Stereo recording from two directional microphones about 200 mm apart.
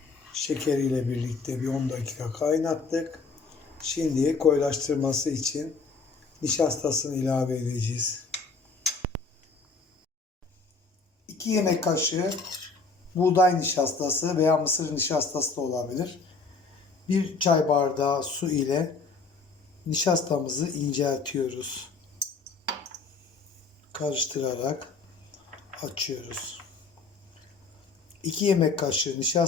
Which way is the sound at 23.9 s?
25° left (ahead or behind).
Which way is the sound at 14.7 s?
10° left (ahead or behind).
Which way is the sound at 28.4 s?
25° left (ahead or behind).